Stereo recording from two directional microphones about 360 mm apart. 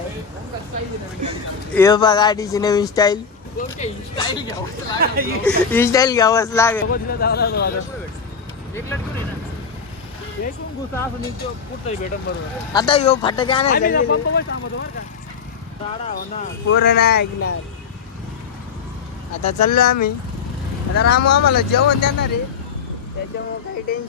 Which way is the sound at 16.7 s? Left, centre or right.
Left.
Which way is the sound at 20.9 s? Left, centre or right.
Left.